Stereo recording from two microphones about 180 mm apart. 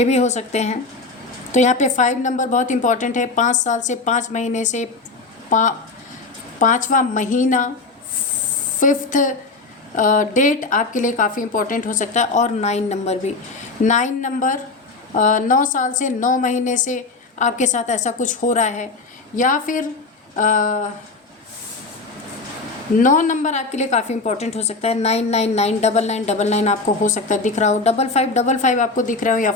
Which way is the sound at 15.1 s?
45° left (ahead or behind).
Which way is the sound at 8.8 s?
45° left (ahead or behind).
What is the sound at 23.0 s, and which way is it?
A woman's voice, 45° left (ahead or behind).